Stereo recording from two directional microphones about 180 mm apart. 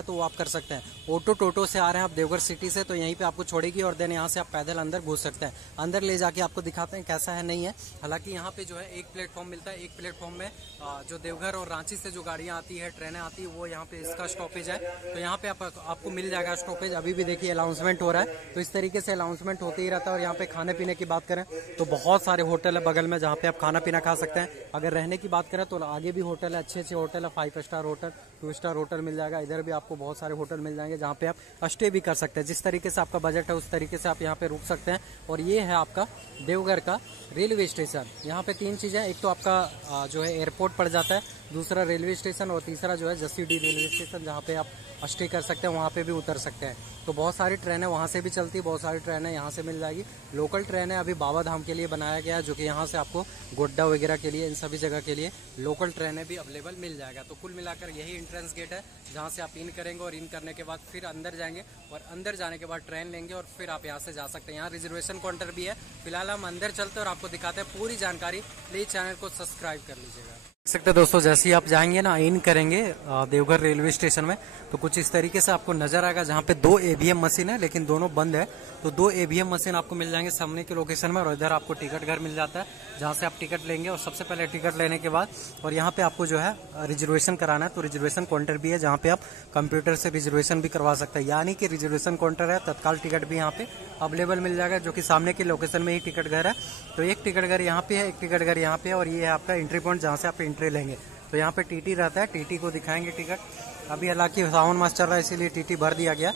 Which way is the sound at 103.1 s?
Centre (ahead or behind).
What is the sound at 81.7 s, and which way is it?
Speech, centre (ahead or behind).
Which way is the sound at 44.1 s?
20° right (ahead or behind).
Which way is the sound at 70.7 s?
45° right (ahead or behind).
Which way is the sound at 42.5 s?
30° right (ahead or behind).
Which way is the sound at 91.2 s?
20° right (ahead or behind).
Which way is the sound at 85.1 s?
10° right (ahead or behind).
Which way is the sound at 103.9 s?
15° right (ahead or behind).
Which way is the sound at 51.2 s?
35° right (ahead or behind).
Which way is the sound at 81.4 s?
15° right (ahead or behind).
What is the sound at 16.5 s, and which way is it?
A man's voice, 20° right (ahead or behind).